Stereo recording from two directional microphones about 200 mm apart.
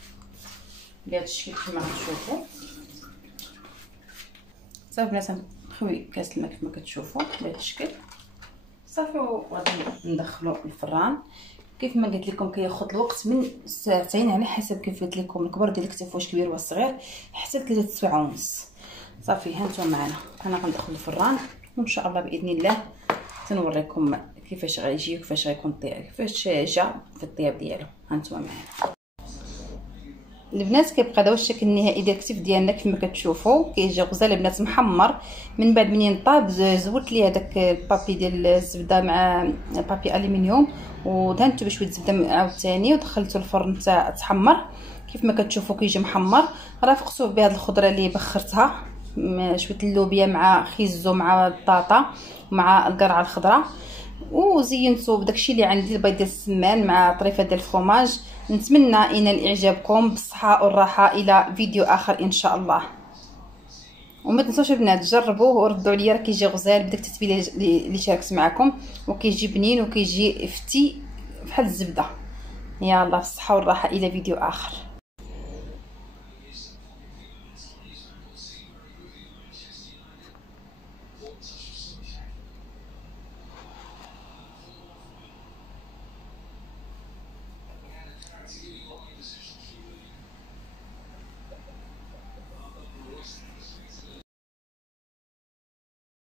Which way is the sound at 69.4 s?
45° right (ahead or behind).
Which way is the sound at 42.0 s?
10° right (ahead or behind).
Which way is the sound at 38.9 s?
10° right (ahead or behind).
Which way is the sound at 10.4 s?
35° right (ahead or behind).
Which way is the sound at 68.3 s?
10° right (ahead or behind).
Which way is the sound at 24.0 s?
35° right (ahead or behind).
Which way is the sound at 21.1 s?
35° right (ahead or behind).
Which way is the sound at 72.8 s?
10° right (ahead or behind).